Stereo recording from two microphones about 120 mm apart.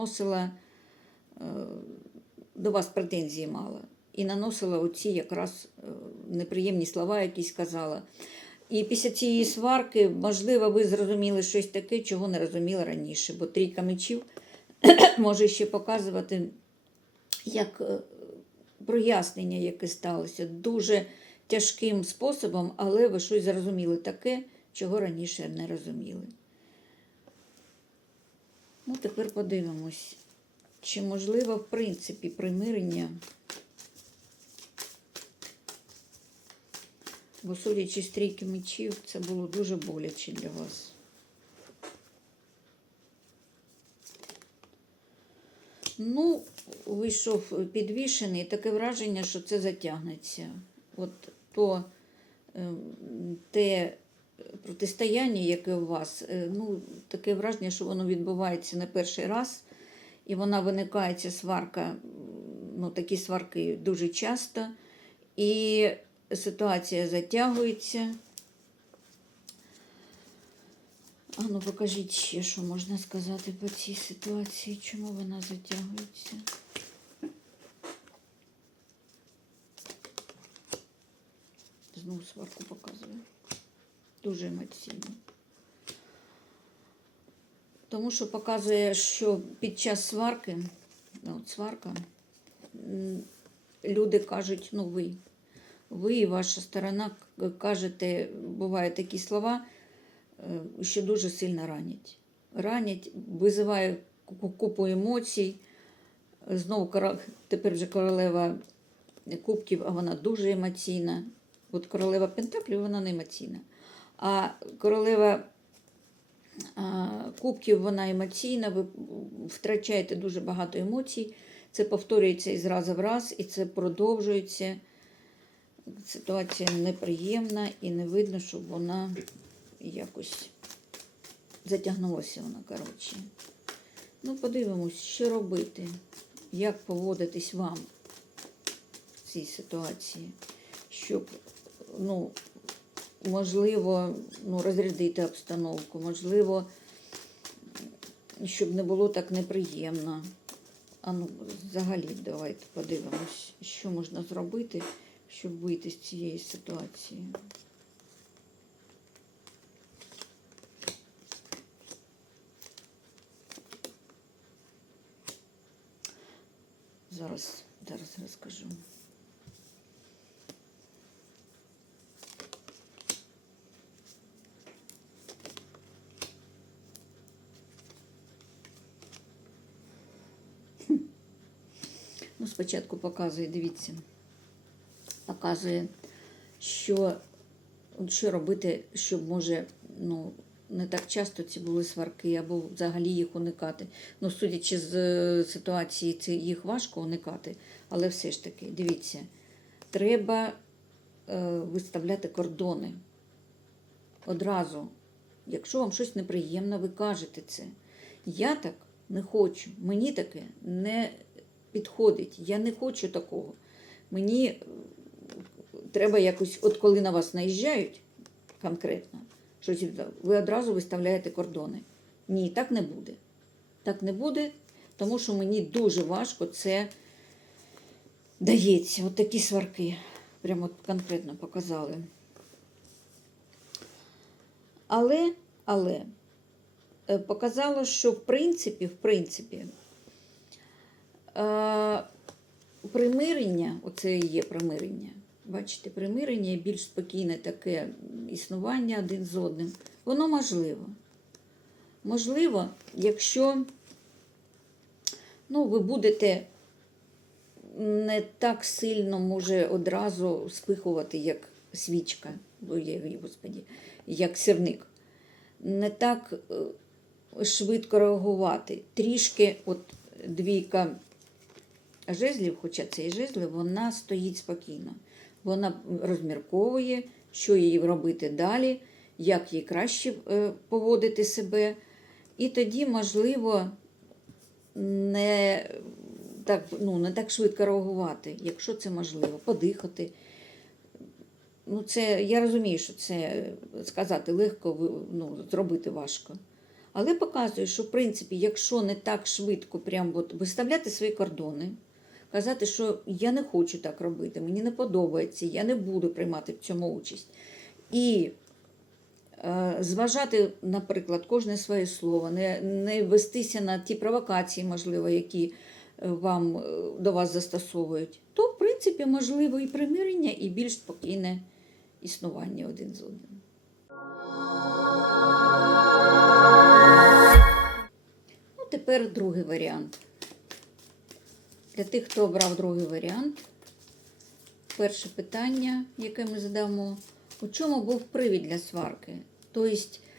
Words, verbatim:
наносила, до вас претензії мала. І наносила оці якраз неприємні слова, які сказала. І після цієї сварки, можливо, ви зрозуміли щось таке, чого не розуміли раніше. Бо трійка мечів може ще показувати, як прояснення, яке сталося, дуже тяжким способом, але ви щось зрозуміли таке, чого раніше не розуміли. Ну, тепер подивимось, чи можливо, в принципі, примирення. Бо, судячи з трійки мечів, це було дуже боляче для вас. Ну, вийшов підвішений, таке враження, що це затягнеться. От то те протистояння, яке у вас, ну, таке враження, що воно відбувається не перший раз, і вона виникає, ця сварка, ну, такі сварки дуже часто, і ситуація затягується. А ну, покажіть ще, що можна сказати по цій ситуації, чому вона затягується. Знову сварку показую. Дуже емоційно. Тому що показує, що під час сварки, от сварка, люди кажуть, ну ви, ви і ваша сторона кажете, бувають такі слова, що дуже сильно ранять. Ранять, визиває купу емоцій. Знову тепер вже королева кубків, а вона дуже емоційна. От королева пентаклів, вона не емоційна. А королева а, кубків, вона емоційна, ви втрачаєте дуже багато емоцій. Це повторюється із разу в раз, і це продовжується. Ситуація неприємна і не видно, щоб вона якось затягнулася вона, коротше. Ну, подивимось, що робити, як поводитись вам в цій ситуації, щоб, ну, можливо, ну, розрядити обстановку, можливо, щоб не було так неприємно. А ну, взагалі, давайте подивимось, що можна зробити, щоб вийти з цієї ситуації. Зараз, зараз розкажу. Ну, спочатку показує, дивіться, показує, що, що робити, щоб, може, ну, не так часто ці були сварки, або взагалі їх уникати. Ну, судячи з ситуації, це їх важко уникати, але все ж таки, дивіться, треба е, виставляти кордони. Одразу, якщо вам щось неприємно, ви кажете це. Я так не хочу, мені таке не підходить, я не хочу такого. Мені треба якось, от коли на вас наїжджають конкретно, щось, ви одразу виставляєте кордони. Ні, так не буде. Так не буде, тому що мені дуже важко це дається. От такі сварки, прямо конкретно показали. Але, але, показало, що в принципі, в принципі, е, примирення, оце і є примирення, бачите, примирення і більш спокійне таке існування один з одним, воно можливо. Можливо, якщо, ну, ви будете не так сильно, може, одразу спихувати, як свічка, Господи, як сірник. Не так швидко реагувати. Трішки, от двійка жезлів, хоча це і жезли, вона стоїть спокійно. Вона розмірковує, що їй робити далі, як їй краще поводити себе. І тоді, можливо, не так, ну, не так швидко реагувати, якщо це можливо, подихати. Ну, це, я розумію, що це сказати легко, ну, зробити важко. Але показує, що, в принципі, якщо не так швидко прям от виставляти свої кордони, казати, що я не хочу так робити, мені не подобається, я не буду приймати в цьому участь. І е, зважати, наприклад, кожне своє слово, не, не вестися на ті провокації, можливо, які вам, до вас застосовують, то, в принципі, можливо і примирення, і більш спокійне існування один з одним. Ну, тепер другий варіант. Для тих, хто обрав другий варіант, перше питання, яке ми задамо, у чому був привід для сварки? Тобто,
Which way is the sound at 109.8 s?
25° left (ahead or behind).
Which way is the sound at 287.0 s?
25° left (ahead or behind).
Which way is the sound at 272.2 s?
25° left (ahead or behind).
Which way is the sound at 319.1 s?
20° left (ahead or behind).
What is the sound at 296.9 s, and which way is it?
A woman's voice, 20° left (ahead or behind).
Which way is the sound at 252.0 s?
20° left (ahead or behind).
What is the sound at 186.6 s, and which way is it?
Speech, 25° left (ahead or behind).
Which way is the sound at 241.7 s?
20° left (ahead or behind).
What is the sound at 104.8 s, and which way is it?
Speech, 20° left (ahead or behind).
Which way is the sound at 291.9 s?
20° left (ahead or behind).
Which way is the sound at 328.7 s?
30° left (ahead or behind).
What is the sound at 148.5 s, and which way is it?
Speech, 20° left (ahead or behind).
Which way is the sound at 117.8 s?
20° left (ahead or behind).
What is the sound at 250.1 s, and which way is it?
Speech, 25° left (ahead or behind).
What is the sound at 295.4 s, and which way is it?
Speech, 20° left (ahead or behind).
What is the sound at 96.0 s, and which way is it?
Speech, 20° left (ahead or behind).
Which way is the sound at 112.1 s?
20° left (ahead or behind).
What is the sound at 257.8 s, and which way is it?
Speech, 20° left (ahead or behind).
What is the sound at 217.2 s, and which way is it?
Speech, 25° left (ahead or behind).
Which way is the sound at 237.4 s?
20° left (ahead or behind).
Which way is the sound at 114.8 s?
20° left (ahead or behind).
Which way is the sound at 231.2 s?
15° left (ahead or behind).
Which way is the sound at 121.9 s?
20° left (ahead or behind).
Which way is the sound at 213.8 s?
20° left (ahead or behind).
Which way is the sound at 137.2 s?
20° left (ahead or behind).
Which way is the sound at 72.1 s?
20° left (ahead or behind).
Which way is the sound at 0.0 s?
20° left (ahead or behind).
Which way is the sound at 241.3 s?
20° left (ahead or behind).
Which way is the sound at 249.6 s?
Centre (ahead or behind).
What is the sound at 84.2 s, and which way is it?
Speech, 15° left (ahead or behind).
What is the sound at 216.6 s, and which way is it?
Speech, 5° left (ahead or behind).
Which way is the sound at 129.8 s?
20° left (ahead or behind).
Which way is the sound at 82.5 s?
25° right (ahead or behind).